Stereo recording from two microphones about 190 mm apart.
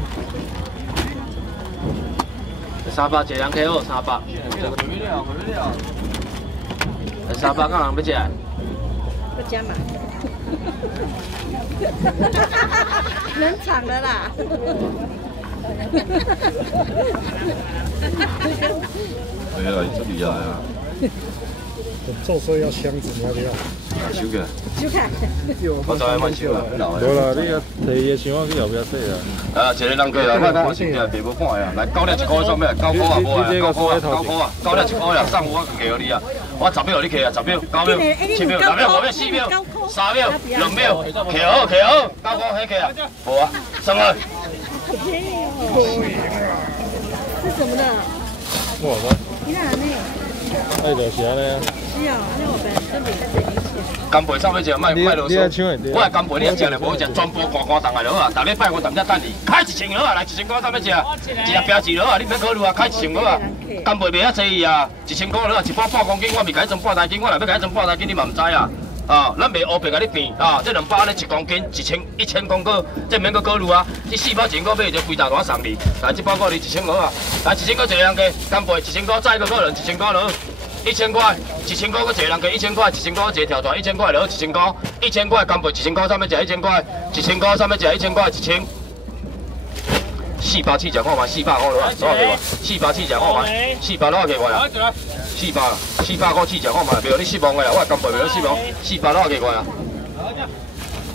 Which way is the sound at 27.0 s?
15° right (ahead or behind).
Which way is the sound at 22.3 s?
50° right (ahead or behind).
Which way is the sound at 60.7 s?
Centre (ahead or behind).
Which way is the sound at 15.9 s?
60° left (ahead or behind).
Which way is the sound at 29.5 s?
Centre (ahead or behind).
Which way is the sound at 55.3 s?
20° left (ahead or behind).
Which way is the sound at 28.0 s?
30° right (ahead or behind).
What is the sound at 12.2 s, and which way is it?
Speech, 55° left (ahead or behind).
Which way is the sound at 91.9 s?
25° left (ahead or behind).